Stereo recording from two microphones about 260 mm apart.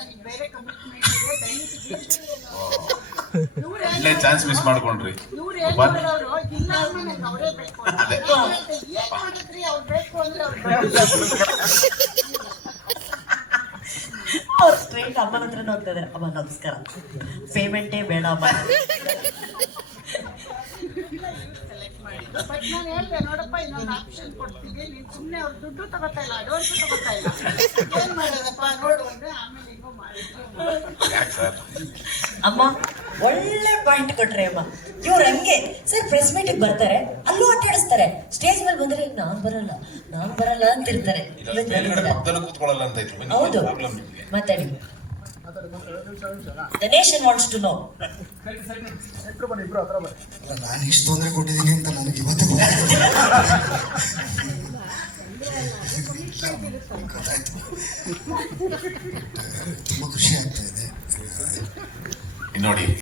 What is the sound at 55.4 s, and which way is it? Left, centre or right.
A man's voice, right.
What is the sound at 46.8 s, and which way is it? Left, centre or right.
A man's voice, right.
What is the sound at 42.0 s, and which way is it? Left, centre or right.
A man's voice, right.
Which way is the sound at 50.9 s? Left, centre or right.
Right.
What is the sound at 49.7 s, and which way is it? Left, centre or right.
Speech, centre.